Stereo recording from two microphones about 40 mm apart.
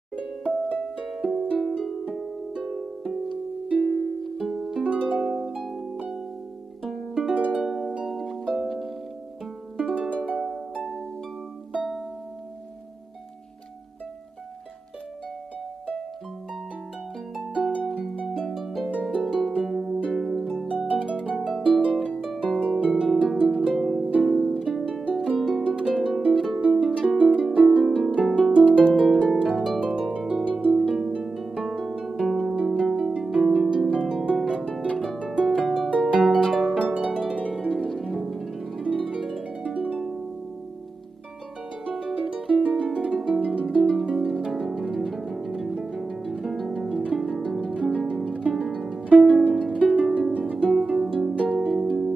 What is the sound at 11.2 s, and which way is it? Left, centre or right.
Harp, centre.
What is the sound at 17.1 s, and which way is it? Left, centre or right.
Harp, centre.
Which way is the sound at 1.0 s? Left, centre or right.
Centre.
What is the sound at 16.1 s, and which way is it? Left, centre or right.
Music, centre.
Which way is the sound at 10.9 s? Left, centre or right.
Centre.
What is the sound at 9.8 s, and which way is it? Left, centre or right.
Music, right.